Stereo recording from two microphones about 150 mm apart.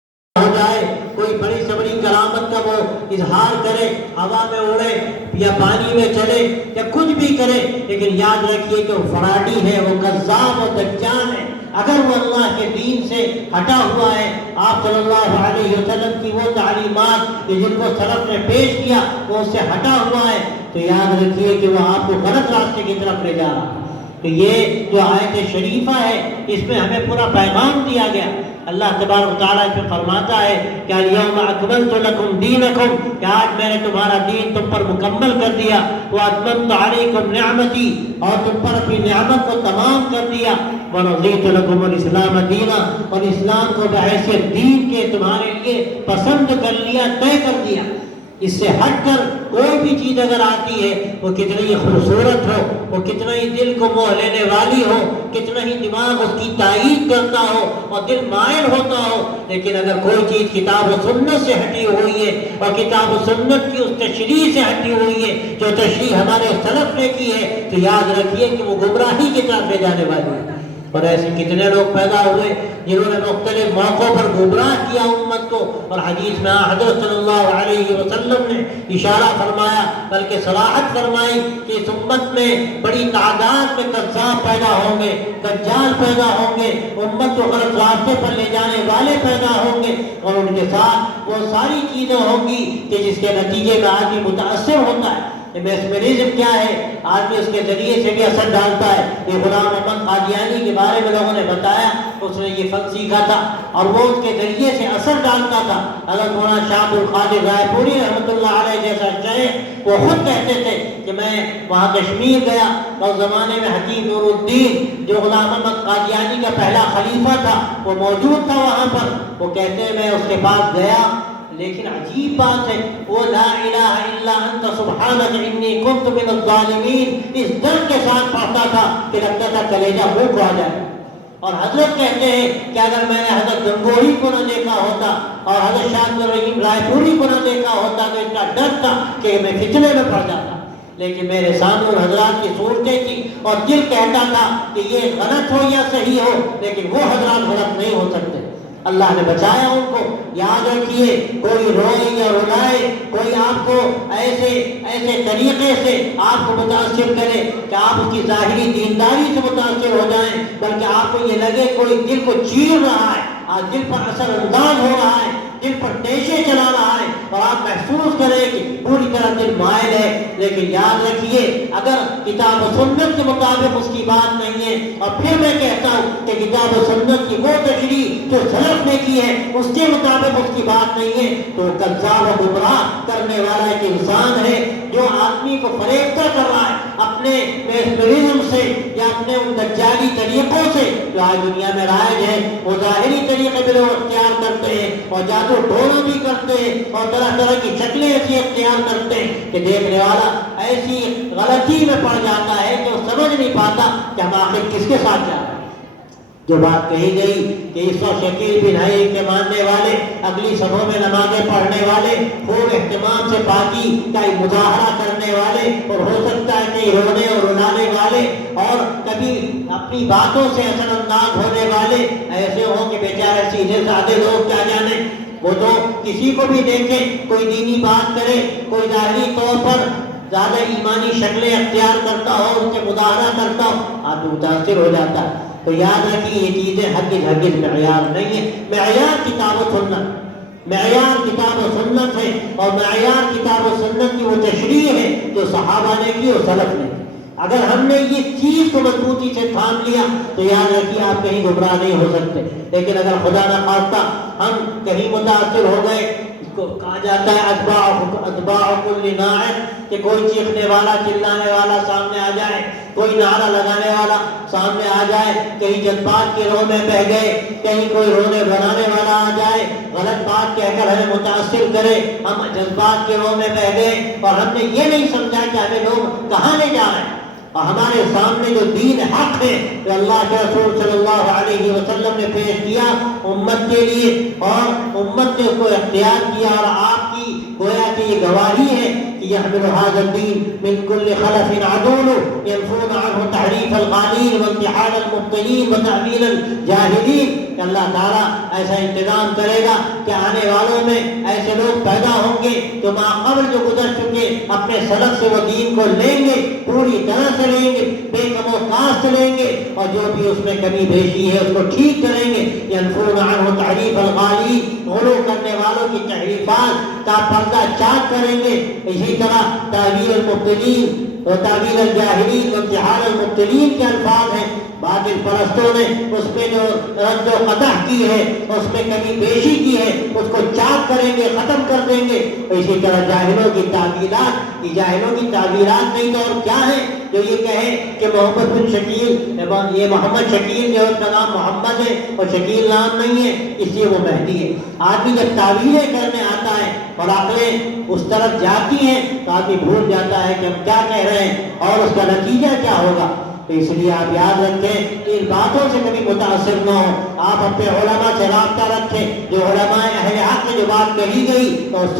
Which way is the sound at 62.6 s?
45° left (ahead or behind).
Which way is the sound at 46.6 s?
50° left (ahead or behind).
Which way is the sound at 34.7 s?
45° left (ahead or behind).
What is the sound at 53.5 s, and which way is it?
A man's voice, 45° left (ahead or behind).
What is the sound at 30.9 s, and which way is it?
Speech, 45° left (ahead or behind).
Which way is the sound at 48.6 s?
45° left (ahead or behind).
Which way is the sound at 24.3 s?
45° left (ahead or behind).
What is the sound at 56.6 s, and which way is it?
A man's voice, 45° left (ahead or behind).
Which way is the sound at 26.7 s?
45° left (ahead or behind).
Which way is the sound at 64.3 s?
45° left (ahead or behind).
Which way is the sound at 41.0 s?
45° left (ahead or behind).